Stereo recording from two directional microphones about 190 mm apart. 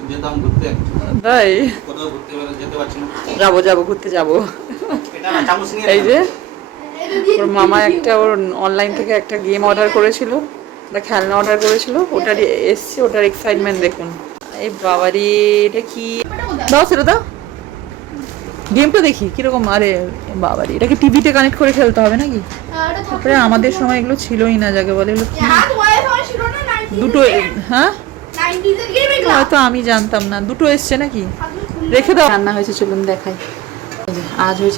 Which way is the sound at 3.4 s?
25° right (ahead or behind).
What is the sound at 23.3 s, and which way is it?
Speech, 10° right (ahead or behind).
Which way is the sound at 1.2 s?
5° right (ahead or behind).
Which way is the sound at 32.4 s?
5° left (ahead or behind).